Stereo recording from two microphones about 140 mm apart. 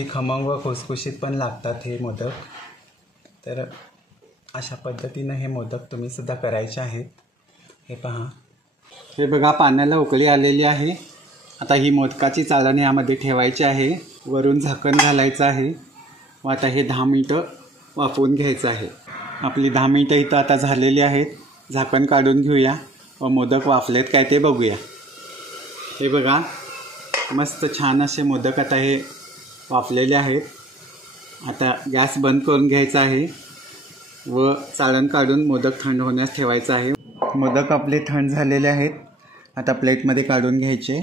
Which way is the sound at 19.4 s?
50° right (ahead or behind).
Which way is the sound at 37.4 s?
30° right (ahead or behind).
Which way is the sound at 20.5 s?
50° right (ahead or behind).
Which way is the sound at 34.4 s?
45° right (ahead or behind).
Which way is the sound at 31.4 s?
45° right (ahead or behind).